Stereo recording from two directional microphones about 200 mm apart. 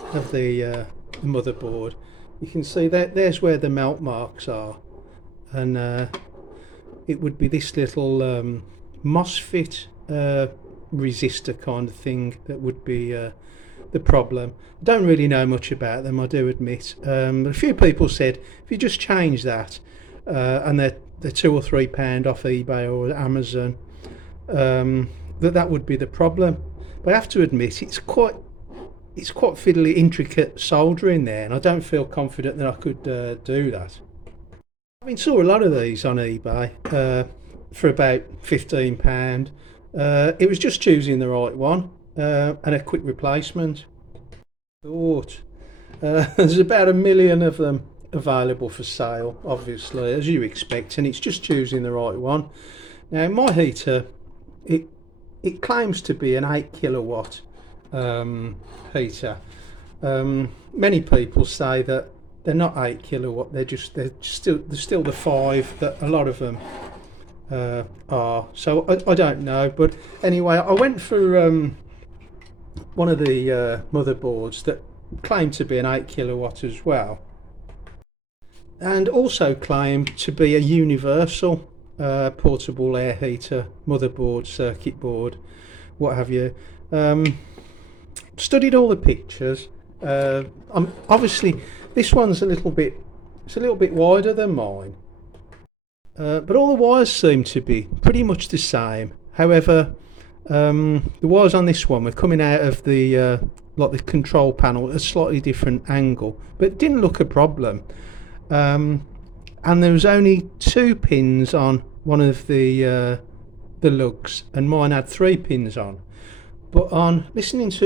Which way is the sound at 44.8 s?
25° right (ahead or behind).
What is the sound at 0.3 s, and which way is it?
A man's voice, 45° right (ahead or behind).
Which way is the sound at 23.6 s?
45° right (ahead or behind).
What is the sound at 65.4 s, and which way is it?
Speech, 35° right (ahead or behind).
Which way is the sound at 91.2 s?
40° right (ahead or behind).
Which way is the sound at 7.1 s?
40° right (ahead or behind).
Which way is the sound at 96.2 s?
35° right (ahead or behind).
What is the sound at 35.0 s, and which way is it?
Speech, 45° right (ahead or behind).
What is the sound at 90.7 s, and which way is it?
Speech, 20° right (ahead or behind).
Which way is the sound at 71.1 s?
30° right (ahead or behind).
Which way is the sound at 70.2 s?
20° right (ahead or behind).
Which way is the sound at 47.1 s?
25° right (ahead or behind).